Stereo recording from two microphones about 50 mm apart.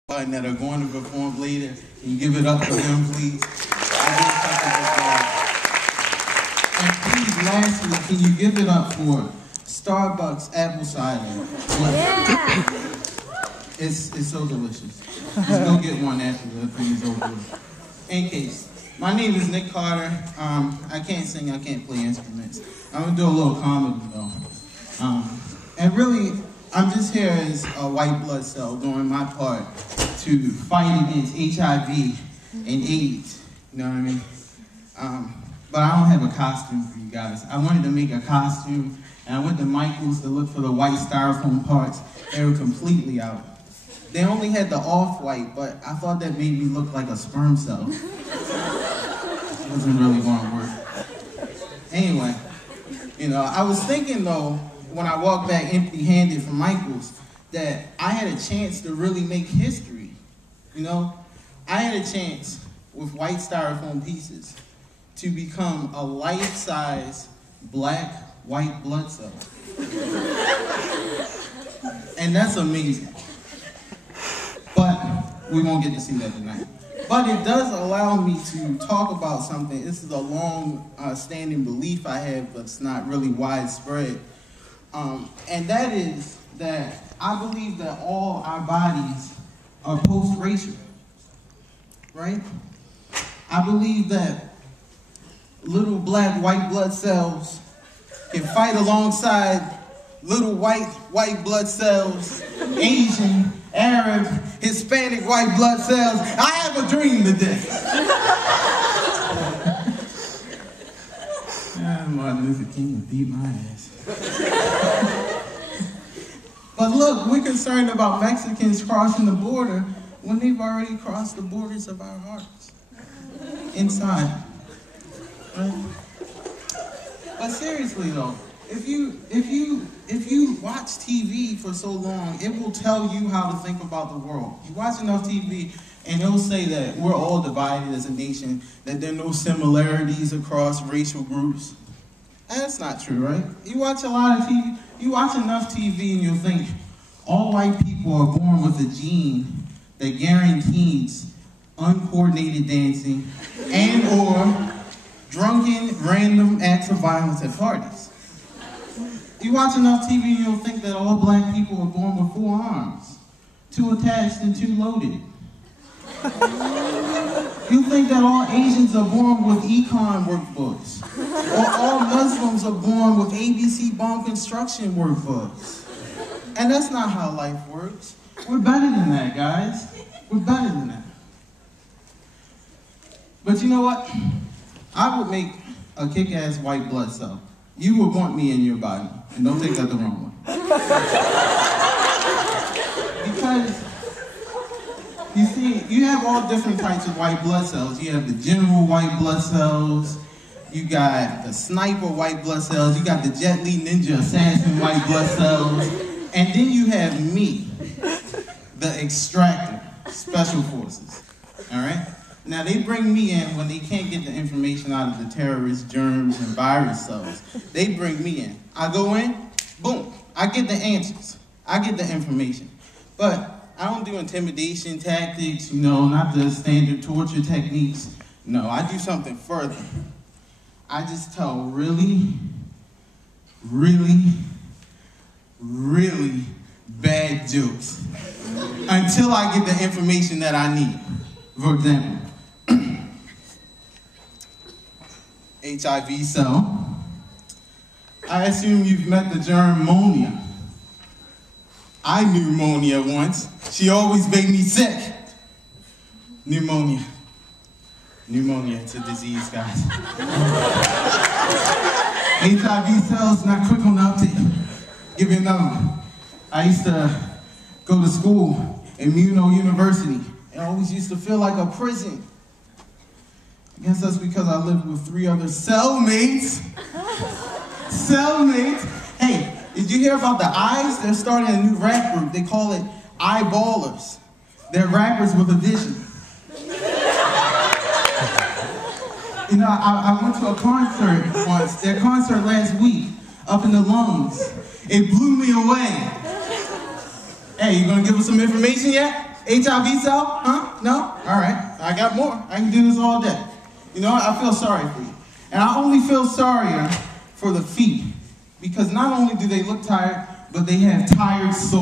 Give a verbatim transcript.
that are going to perform later. Can you give it up for them, please? And please, lastly, can you give it up for Starbucks apple cider? Yeah. It's, it's so delicious. Just go get one after the thing is over. In case. My name is Nick Carter. Um, I can't sing, I can't play instruments. I'm gonna do a little comedy though. Um, and really, I'm just here as a white blood cell doing my part to fight against H I V and AIDS, you know what I mean? Um, but I don't have a costume for you guys. I wanted to make a costume, and I went to Michael's to look for the white styrofoam parts. They were completely out. They only had the off-white, but I thought that made me look like a sperm cell. It wasn't really going to work. Anyway, you know, I was thinking though, when I walked back empty-handed from Michael's, that I had a chance to really make history. You know, I had a chance with white styrofoam pieces to become a life-size black white blood cell. And that's amazing. But we won't get to see that tonight. But it does allow me to talk about something. This is a long-standing uh, belief I have, but it's not really widespread. Um, and that is that I believe that all our bodies are post-racial, right? I believe that little black white blood cells can fight alongside little white white blood cells, Asian, Arab, Hispanic white blood cells. I have a dream today. Ah, Martin Luther King would beat my ass. But look, we're concerned about Mexicans crossing the border when they've already crossed the borders of our hearts. Inside. Right? But seriously though, if you if you if you watch T V for so long, it will tell you how to think about the world. You watch enough T V and it'll say that we're all divided as a nation, that there are no similarities across racial groups. That's not true, right? You watch a lot of T V, you watch enough T V and you'll think all white people are born with a gene that guarantees uncoordinated dancing and or drunken random acts of violence at parties. You watch enough T V and you'll think that all black people are born with four arms, two attached and two loaded. You think that all Asians are born with econ workbooks, or all Muslims are born with A B C bomb construction workbooks. And that's not how life works. We're better than that, guys. We're better than that. But you know what? I would make a kick-ass white blood cell. You would want me in your body, and don't take that the wrong way. Because, you see, you have all different types of white blood cells. You have the general white blood cells, you got the sniper white blood cells, you got the Jet Li Ninja Assassin white blood cells, and then you have me, the extractor, special forces, all right? Now, they bring me in when they can't get the information out of the terrorist germs and virus cells. They bring me in. I go in, boom, I get the answers. I get the information. But I don't do intimidation tactics, you know, not the standard torture techniques. No, I do something further. I just tell really, really, really bad jokes until I get the information that I need. For example, H I V cell. I assume you've met the germ pneumonia. I knew pneumonia once. She always made me sick. Pneumonia. Pneumonia, it's a disease, guys. H I V cells not quick on the uptake. Give you another one. I used to go to school, Immuno University. It always used to feel like a prison. I guess that's because I lived with three other cellmates. Cellmates. Hey, did you hear about the Eyes? They're starting a new rap group. They call it Eyeballers. They're rappers with a vision. You know, I, I went to a concert once, their concert last week, up in the Lungs. It blew me away. Hey, you gonna give us some information yet? H I V cell? Huh? No? All right, I got more. I can do this all day. You know what? I feel sorry for you. And I only feel sorrier for the feet, because not only do they look tired, but they have tired souls.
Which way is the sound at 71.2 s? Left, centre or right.
Right.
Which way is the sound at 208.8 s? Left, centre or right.
Centre.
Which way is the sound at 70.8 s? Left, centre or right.
Right.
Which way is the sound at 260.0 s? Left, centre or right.
Right.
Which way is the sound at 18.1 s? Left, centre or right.
Centre.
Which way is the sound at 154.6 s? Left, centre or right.
Right.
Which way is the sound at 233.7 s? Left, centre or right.
Centre.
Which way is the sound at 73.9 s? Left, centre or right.
Right.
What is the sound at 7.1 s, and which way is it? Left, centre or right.
Applause, left.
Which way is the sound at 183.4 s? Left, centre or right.
Centre.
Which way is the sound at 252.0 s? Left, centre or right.
Centre.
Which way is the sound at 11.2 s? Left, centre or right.
Right.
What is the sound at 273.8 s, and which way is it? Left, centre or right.
A man's voice, centre.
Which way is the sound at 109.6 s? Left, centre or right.
Right.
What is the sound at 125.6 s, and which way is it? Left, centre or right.
Speech, centre.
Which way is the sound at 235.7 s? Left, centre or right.
Centre.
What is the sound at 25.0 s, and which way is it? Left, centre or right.
A man's voice, centre.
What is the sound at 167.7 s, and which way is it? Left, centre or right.
A man's voice, centre.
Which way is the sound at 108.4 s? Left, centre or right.
Right.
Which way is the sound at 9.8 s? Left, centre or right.
Centre.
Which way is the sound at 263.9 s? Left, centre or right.
Centre.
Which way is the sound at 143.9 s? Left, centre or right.
Centre.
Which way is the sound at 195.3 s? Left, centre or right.
Centre.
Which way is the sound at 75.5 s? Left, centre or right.
Centre.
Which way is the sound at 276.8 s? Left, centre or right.
Right.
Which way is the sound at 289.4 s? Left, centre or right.
Centre.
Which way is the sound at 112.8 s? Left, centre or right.
Centre.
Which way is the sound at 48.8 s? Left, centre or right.
Right.